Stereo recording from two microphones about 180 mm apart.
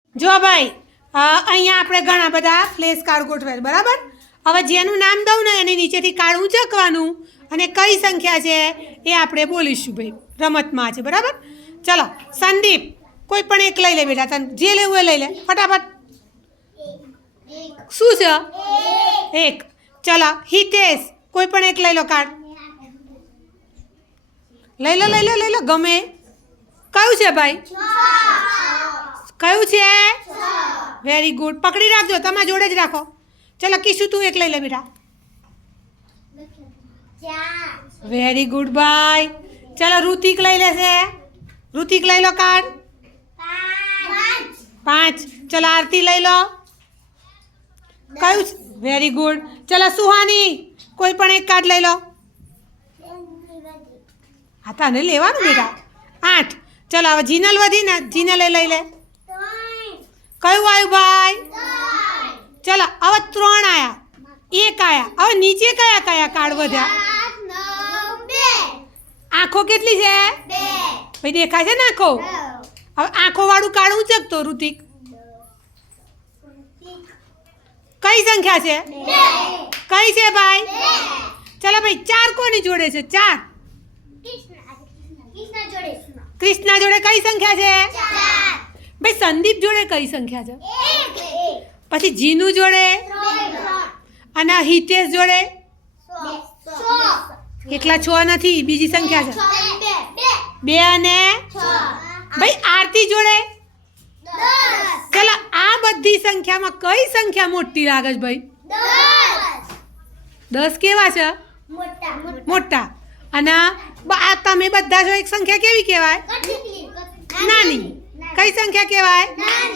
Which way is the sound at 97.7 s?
5° left (ahead or behind).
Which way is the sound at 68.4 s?
15° left (ahead or behind).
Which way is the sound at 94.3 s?
5° left (ahead or behind).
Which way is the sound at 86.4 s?
10° left (ahead or behind).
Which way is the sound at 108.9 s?
35° left (ahead or behind).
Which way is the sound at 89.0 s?
10° left (ahead or behind).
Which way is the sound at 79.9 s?
5° left (ahead or behind).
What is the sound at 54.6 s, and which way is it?
A woman's voice, 10° left (ahead or behind).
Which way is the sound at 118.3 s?
5° left (ahead or behind).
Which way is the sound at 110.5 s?
5° left (ahead or behind).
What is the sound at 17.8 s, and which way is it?
A woman's voice, centre (ahead or behind).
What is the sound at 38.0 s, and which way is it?
A woman's voice, 10° left (ahead or behind).